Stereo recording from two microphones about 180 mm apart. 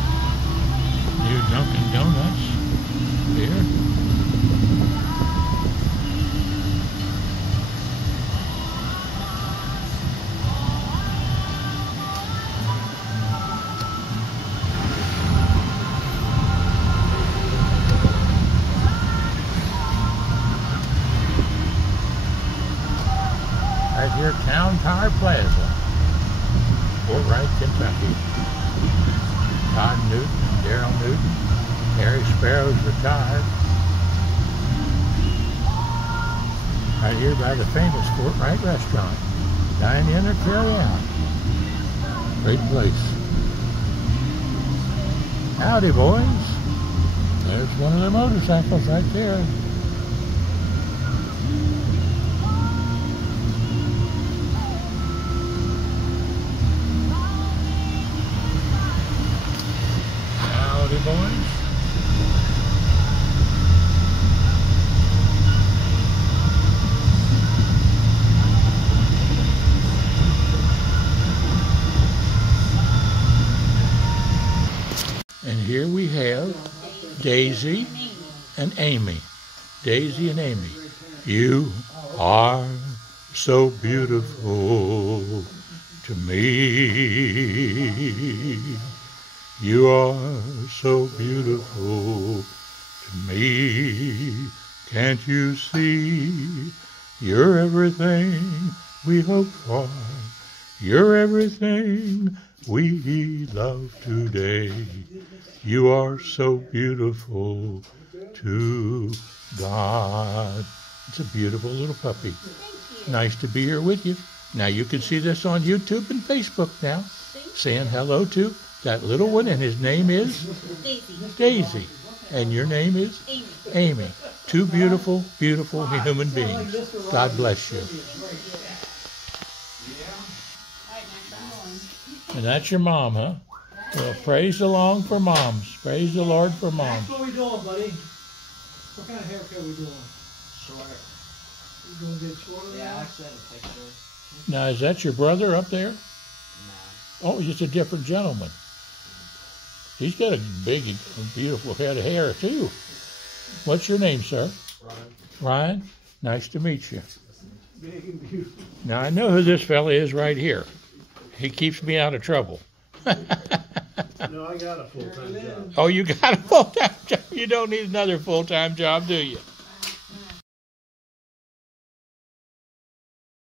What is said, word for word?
New Dunkin' Donuts here. Right here, Town Tire Plaza, Fort Wright, Kentucky. Todd Newton, Daryl Newton, Harry Sparrow's retired. Right here by the famous Fort Wright restaurant. Dine in or carry out. Great place. Howdy, boys. There's one of their motorcycles right there. Boys. And here we have Daisy and Amy. Daisy and Amy. You are so beautiful to me. You are so beautiful to me. Can't you see? You're everything we hope for. You're everything we love today. You are so beautiful to God. It's a beautiful little puppy. Nice to be here with you. Now you can see this on YouTube and Facebook now. Saying hello to that little one, and his name is? Daisy. Daisy. And your name is? Amy. Amy. Two beautiful, beautiful human beings. God bless you. And that's your mom, huh? Well, praise along for moms. Praise the Lord for moms. What are we doing, buddy? What kind of haircut are we doing? Short. You going to get shorter? Yeah, I sent a picture. Now, is that your brother up there? No. Oh, he's a different gentleman. He's got a big, beautiful head of hair, too. What's your name, sir? Ryan. Ryan? Nice to meet you. Big and beautiful. Now, I know who this fella is right here. He keeps me out of trouble. No, I got a full-time job. Oh, you got a full-time job? You don't need another full-time job, do you?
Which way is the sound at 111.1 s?
20° left (ahead or behind).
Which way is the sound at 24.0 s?
20° left (ahead or behind).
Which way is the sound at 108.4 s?
20° left (ahead or behind).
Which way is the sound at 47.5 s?
25° left (ahead or behind).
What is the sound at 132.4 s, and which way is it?
Speech, 45° left (ahead or behind).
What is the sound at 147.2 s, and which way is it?
Speech, 35° left (ahead or behind).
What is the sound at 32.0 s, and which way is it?
Speech, 15° left (ahead or behind).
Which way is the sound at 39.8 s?
15° left (ahead or behind).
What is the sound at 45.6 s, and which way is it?
Speech, 20° left (ahead or behind).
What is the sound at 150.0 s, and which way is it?
Speech, 35° left (ahead or behind).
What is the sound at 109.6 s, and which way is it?
Mantra, 15° left (ahead or behind).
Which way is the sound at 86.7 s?
15° left (ahead or behind).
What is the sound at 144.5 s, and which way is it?
Speech, 40° left (ahead or behind).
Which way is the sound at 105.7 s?
15° left (ahead or behind).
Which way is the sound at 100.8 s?
10° left (ahead or behind).